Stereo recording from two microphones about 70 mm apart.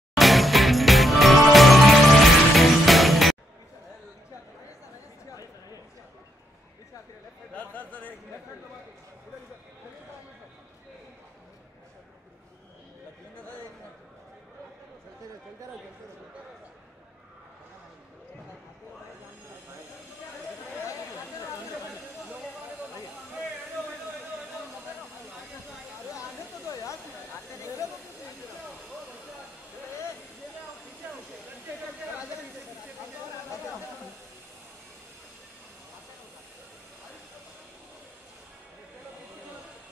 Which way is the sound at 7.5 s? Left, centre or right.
Left.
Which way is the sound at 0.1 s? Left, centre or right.
Centre.